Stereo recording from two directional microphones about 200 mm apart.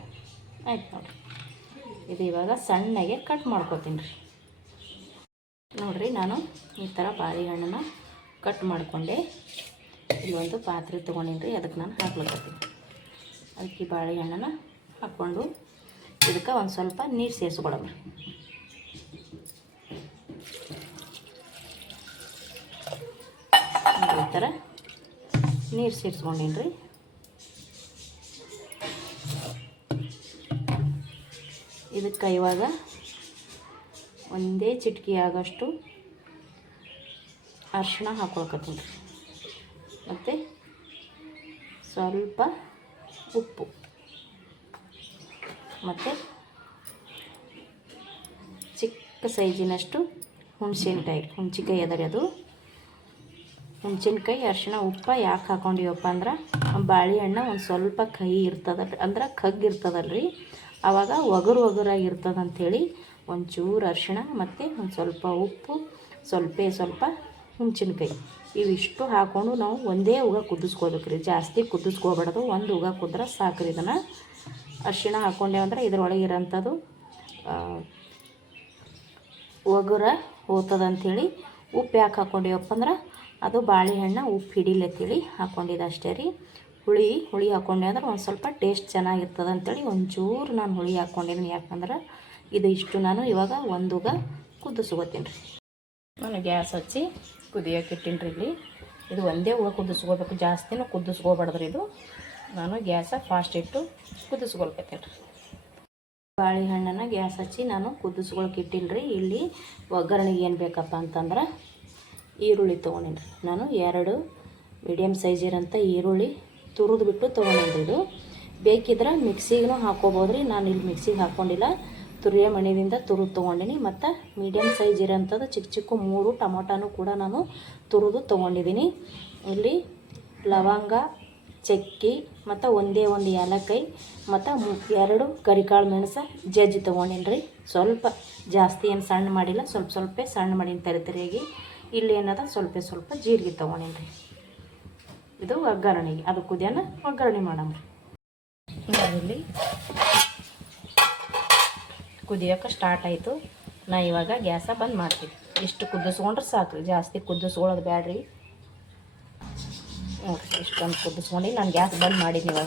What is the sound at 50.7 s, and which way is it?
A woman's voice, 15° right (ahead or behind).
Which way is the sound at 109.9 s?
25° right (ahead or behind).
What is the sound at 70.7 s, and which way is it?
A woman's voice, 15° right (ahead or behind).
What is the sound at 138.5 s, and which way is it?
Speech, 25° right (ahead or behind).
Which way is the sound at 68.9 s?
15° right (ahead or behind).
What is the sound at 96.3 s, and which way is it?
Speech, 10° right (ahead or behind).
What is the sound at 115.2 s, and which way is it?
A woman's voice, 25° right (ahead or behind).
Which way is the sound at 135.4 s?
25° right (ahead or behind).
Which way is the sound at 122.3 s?
20° right (ahead or behind).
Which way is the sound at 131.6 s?
25° right (ahead or behind).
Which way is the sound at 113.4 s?
25° right (ahead or behind).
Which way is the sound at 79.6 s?
15° right (ahead or behind).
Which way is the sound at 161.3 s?
10° right (ahead or behind).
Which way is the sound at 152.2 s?
10° right (ahead or behind).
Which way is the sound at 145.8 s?
20° right (ahead or behind).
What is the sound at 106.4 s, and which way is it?
A woman's voice, 20° right (ahead or behind).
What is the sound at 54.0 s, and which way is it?
A woman's voice, 20° right (ahead or behind).